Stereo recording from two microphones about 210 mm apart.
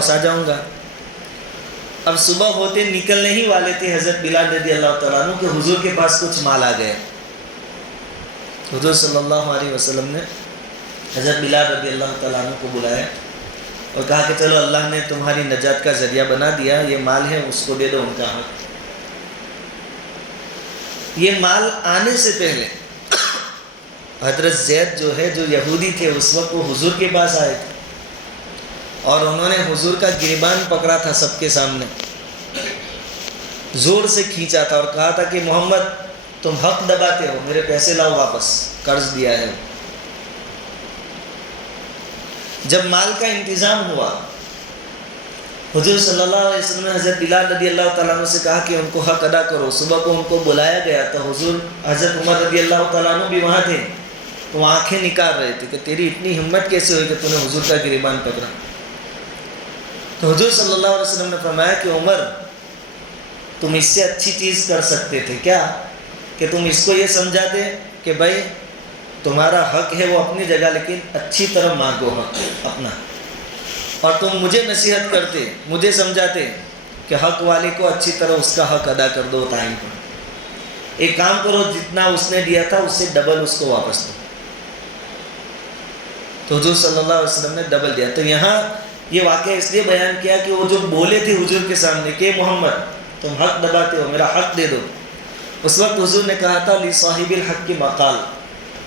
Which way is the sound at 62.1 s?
55° right (ahead or behind).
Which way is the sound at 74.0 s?
55° right (ahead or behind).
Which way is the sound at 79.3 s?
50° right (ahead or behind).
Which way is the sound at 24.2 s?
55° right (ahead or behind).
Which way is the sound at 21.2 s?
45° right (ahead or behind).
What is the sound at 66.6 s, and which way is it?
A man's voice, 45° right (ahead or behind).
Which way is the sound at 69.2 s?
50° right (ahead or behind).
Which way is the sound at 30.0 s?
55° right (ahead or behind).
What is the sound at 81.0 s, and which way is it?
A man's voice, 45° right (ahead or behind).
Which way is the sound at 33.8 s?
50° right (ahead or behind).